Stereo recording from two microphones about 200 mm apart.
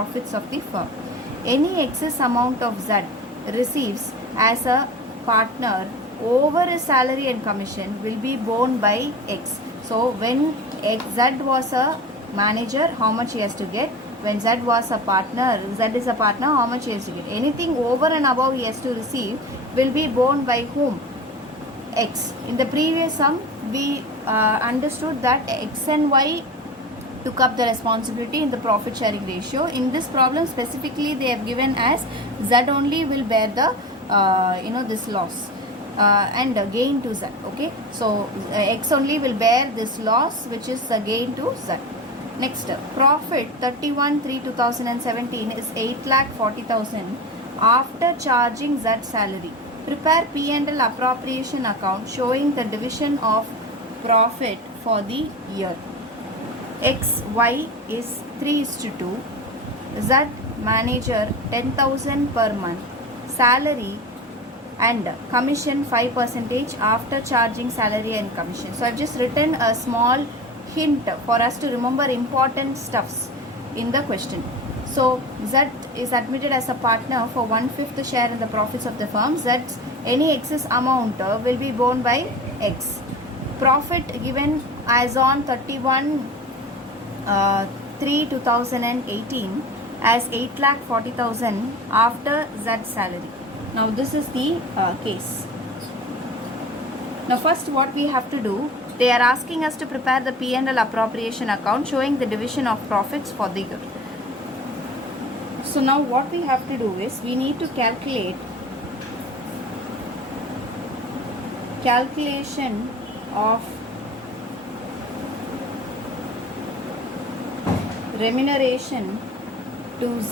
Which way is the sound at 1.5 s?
15° right (ahead or behind).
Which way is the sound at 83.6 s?
15° right (ahead or behind).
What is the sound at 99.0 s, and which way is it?
A woman's voice, 5° right (ahead or behind).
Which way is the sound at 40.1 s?
20° right (ahead or behind).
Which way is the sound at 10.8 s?
15° right (ahead or behind).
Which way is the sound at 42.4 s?
20° right (ahead or behind).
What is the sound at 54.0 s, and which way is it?
A woman's voice, 30° right (ahead or behind).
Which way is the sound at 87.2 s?
15° right (ahead or behind).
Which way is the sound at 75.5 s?
20° right (ahead or behind).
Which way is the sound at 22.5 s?
20° right (ahead or behind).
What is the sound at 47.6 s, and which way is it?
A woman's voice, 15° right (ahead or behind).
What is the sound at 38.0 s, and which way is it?
A woman's voice, 20° right (ahead or behind).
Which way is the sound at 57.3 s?
10° right (ahead or behind).